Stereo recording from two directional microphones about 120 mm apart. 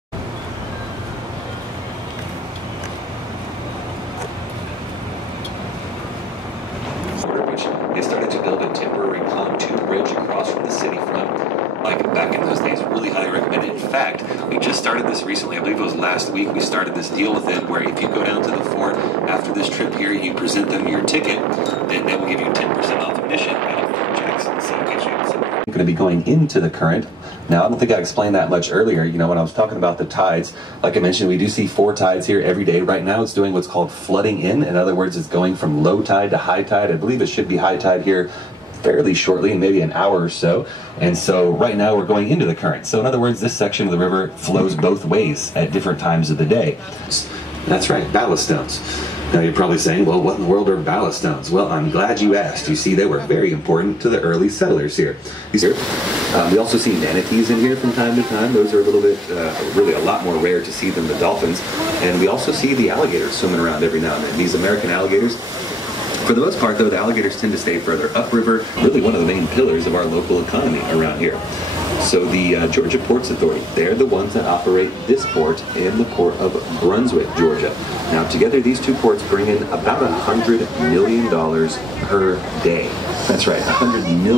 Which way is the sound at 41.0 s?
30° left (ahead or behind).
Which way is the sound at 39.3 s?
15° right (ahead or behind).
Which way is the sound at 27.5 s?
30° right (ahead or behind).